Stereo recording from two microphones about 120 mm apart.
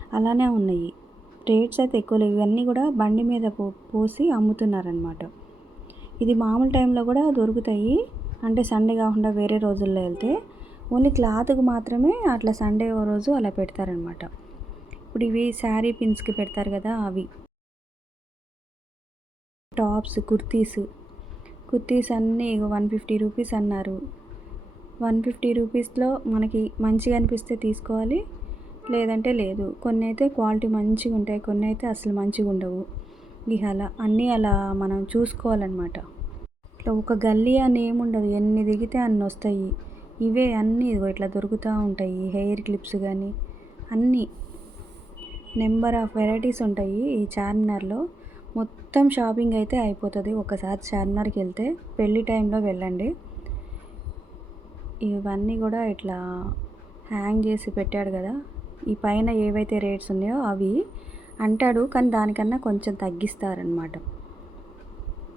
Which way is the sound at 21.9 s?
15° right (ahead or behind).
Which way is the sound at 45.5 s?
20° right (ahead or behind).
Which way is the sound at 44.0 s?
20° right (ahead or behind).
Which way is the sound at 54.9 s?
10° right (ahead or behind).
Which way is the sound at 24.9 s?
10° right (ahead or behind).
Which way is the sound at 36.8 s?
25° right (ahead or behind).